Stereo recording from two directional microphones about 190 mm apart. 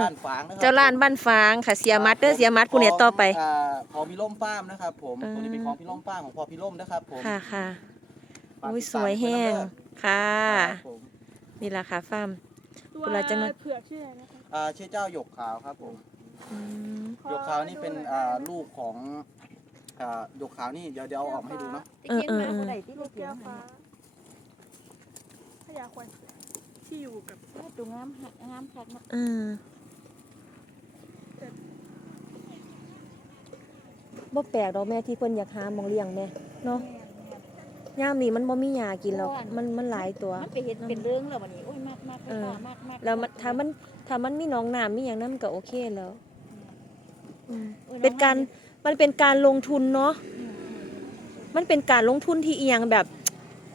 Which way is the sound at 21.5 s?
15° right (ahead or behind).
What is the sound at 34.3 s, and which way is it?
Speech, 20° left (ahead or behind).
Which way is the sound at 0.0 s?
5° left (ahead or behind).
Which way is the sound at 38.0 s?
20° left (ahead or behind).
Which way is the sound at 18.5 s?
5° left (ahead or behind).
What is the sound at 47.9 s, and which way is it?
Speech, 25° left (ahead or behind).